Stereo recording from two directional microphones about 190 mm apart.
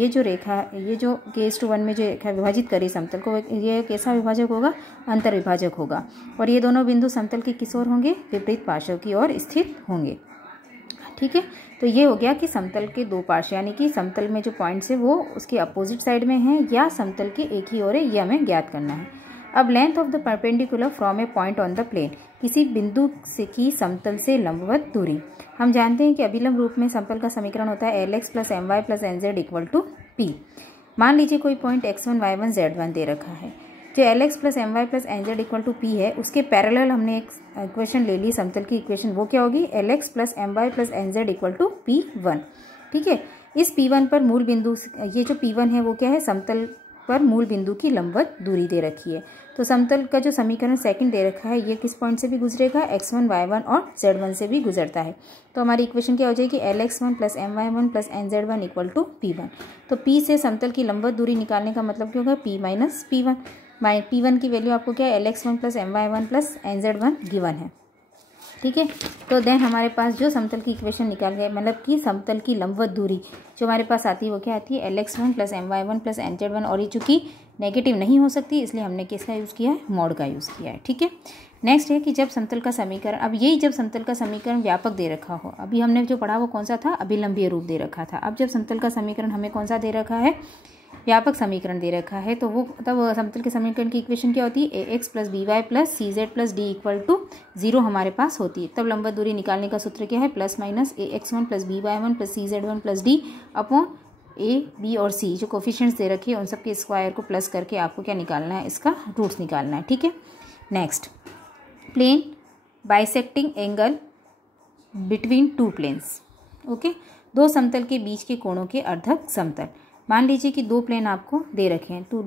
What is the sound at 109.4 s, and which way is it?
A woman's voice, 15° right (ahead or behind).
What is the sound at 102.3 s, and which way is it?
A woman's voice, 25° right (ahead or behind).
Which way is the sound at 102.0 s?
5° right (ahead or behind).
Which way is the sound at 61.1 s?
15° left (ahead or behind).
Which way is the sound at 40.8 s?
10° left (ahead or behind).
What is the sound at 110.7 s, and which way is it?
A woman's voice, centre (ahead or behind).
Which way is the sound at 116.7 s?
5° left (ahead or behind).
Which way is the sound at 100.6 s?
20° right (ahead or behind).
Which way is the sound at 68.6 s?
10° left (ahead or behind).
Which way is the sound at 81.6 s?
Centre (ahead or behind).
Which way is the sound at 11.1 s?
10° left (ahead or behind).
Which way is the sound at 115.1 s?
Centre (ahead or behind).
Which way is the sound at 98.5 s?
20° right (ahead or behind).